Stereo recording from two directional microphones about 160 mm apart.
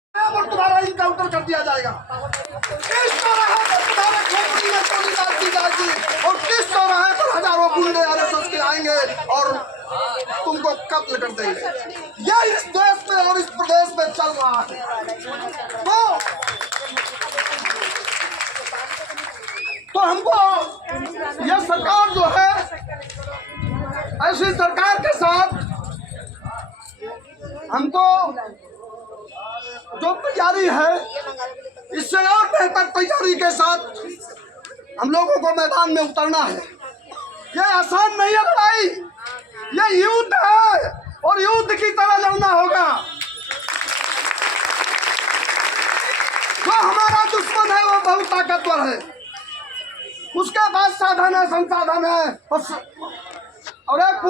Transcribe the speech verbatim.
और तुम्हारा इनकाउंटर कर दिया जाएगा। किस तरह तुम्हारे खोपड़ी में गोली मार दी जाएगी और किस तरह पर हजारों गुंडे आरएसएस के आएंगे और तुमको कत्ल कर देंगे। ये इस देश में और इस प्रदेश में चल रहा है। तो तो हमको यह सरकार जो है, ऐसी सरकार के साथ हमको जो तैयारी है, इससे और बेहतर तैयारी के साथ हम लोगों को मैदान में उतरना है। यह आसान नहीं है लड़ाई, यह युद्ध है और युद्ध की तरह लड़ना होगा। जो हमारा दुश्मन है वो बहुत ताकतवर है, उसके पास साधन है, संसाधन है और, और एक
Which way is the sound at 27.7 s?
5° right (ahead or behind).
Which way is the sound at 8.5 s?
10° right (ahead or behind).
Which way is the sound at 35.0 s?
20° right (ahead or behind).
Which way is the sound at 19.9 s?
10° right (ahead or behind).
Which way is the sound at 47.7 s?
Centre (ahead or behind).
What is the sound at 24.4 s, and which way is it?
A woman's voice, 5° right (ahead or behind).